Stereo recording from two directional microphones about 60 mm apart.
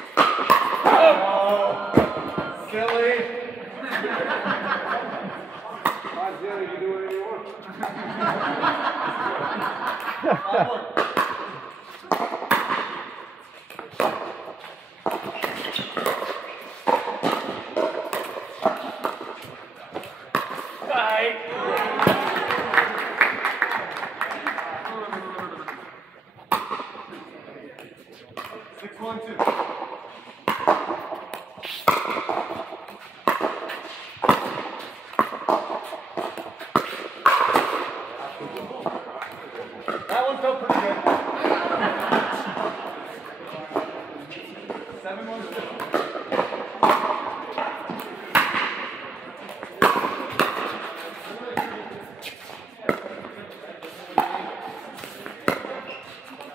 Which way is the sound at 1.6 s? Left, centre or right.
Centre.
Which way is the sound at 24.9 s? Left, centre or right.
Right.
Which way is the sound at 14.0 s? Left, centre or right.
Centre.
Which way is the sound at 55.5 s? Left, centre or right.
Centre.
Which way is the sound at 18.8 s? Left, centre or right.
Centre.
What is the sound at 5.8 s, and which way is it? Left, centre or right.
Chop, right.